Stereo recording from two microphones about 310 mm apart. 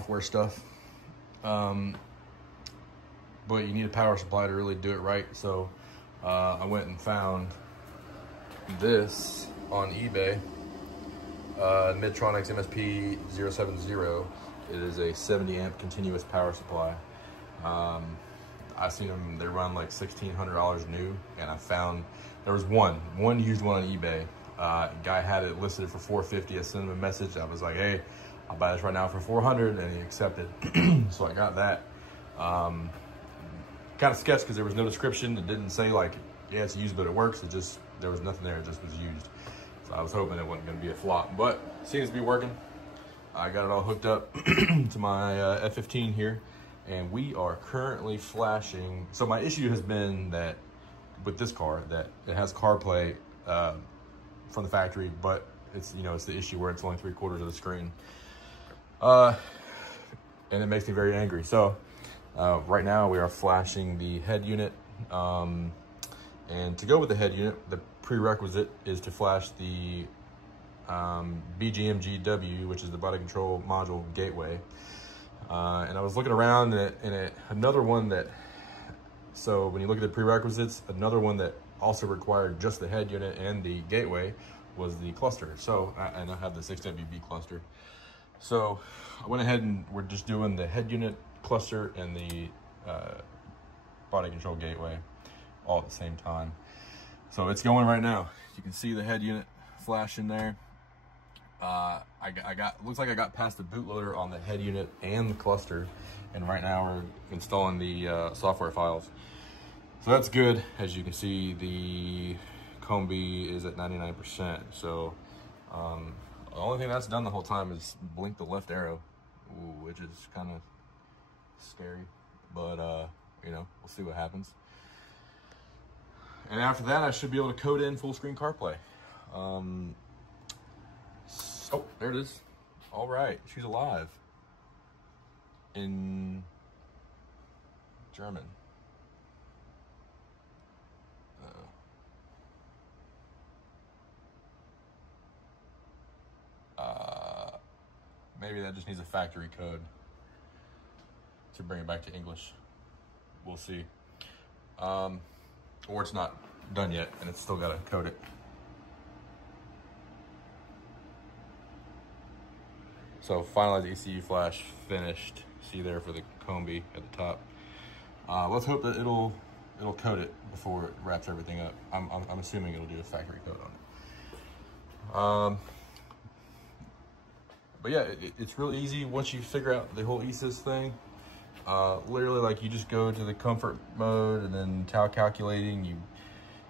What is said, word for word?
software stuff. Um, but you need a power supply to really do it right. So uh, I went and found this on eBay. Uh, Midtronics M S P zero seven zero. It is a seventy amp continuous power supply. Um, I seen them, they run like sixteen hundred dollars new, and I found, there was one, one used one on eBay. Uh, guy had it listed for four fifty. I sent him a message. I was like, hey, I'll buy this right now for four hundred, and he accepted. So I got that. Um, kind of sketched because there was no description. It didn't say like, yeah, it's used, but it works. It just, there was nothing there. It just was used. So I was hoping it wasn't going to be a flop, but it seems to be working. I got it all hooked up to my uh, F fifteen here, and we are currently flashing. So my issue has been that with this car, that it has CarPlay uh, from the factory, but it's, you know, it's the issue where it's only three quarters of the screen. Uh, and it makes me very angry. So uh, right now we are flashing the head unit. Um, and to go with the head unit, the prerequisite is to flash the um, B G M G W, which is the body control module gateway. Uh, and I was looking around, and, it, and it, another one that, so when you look at the prerequisites, another one that also required just the head unit and the gateway was the cluster. So, and I have the six W B cluster. So I went ahead and we're just doing the head unit, cluster, and the uh, body control gateway all at the same time. So it's going right now. You can see the head unit flashing there. Uh, I, I got, looks like I got past the bootloader on the head unit and the cluster. And right now we're installing the uh, software files. So that's good. As you can see, the Combi is at ninety-nine percent. So um, the only thing that's done the whole time is blink the left arrow, ooh, which is kind of scary. But, uh, you know, we'll see what happens. And after that, I should be able to code in full screen CarPlay. Um, oh, there it is. All right, she's alive. In German. Uh-oh. Uh, maybe that just needs a factory code to bring it back to English. We'll see. Um, or it's not done yet, and it's still got to code it. So finalize E C U flash finished. See there for the Combi at the top. Uh, let's hope that it'll it'll code it before it wraps everything up. I'm I'm, I'm assuming it'll do a factory code on it. Um, but yeah, it, it's really easy once you figure out the whole E S Y S thing. Uh, literally, like, you just go to the comfort mode and then tau calculating. You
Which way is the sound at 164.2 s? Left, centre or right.
Centre.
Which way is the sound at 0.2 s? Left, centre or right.
Centre.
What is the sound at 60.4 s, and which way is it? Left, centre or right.
Speech, centre.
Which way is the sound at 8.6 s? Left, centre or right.
Centre.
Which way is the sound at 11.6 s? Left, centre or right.
Centre.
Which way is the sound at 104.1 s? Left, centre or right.
Centre.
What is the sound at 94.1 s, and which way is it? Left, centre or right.
Speech, centre.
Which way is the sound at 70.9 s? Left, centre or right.
Centre.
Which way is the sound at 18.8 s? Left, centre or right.
Centre.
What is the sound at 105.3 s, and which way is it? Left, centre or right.
Speech, centre.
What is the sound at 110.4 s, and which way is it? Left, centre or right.
Speech, centre.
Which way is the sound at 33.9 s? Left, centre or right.
Centre.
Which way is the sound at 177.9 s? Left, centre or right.
Centre.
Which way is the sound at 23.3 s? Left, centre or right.
Centre.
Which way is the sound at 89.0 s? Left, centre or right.
Centre.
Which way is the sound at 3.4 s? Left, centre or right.
Centre.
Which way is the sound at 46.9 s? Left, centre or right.
Centre.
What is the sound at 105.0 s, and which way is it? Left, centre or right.
Speech, right.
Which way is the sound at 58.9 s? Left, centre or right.
Centre.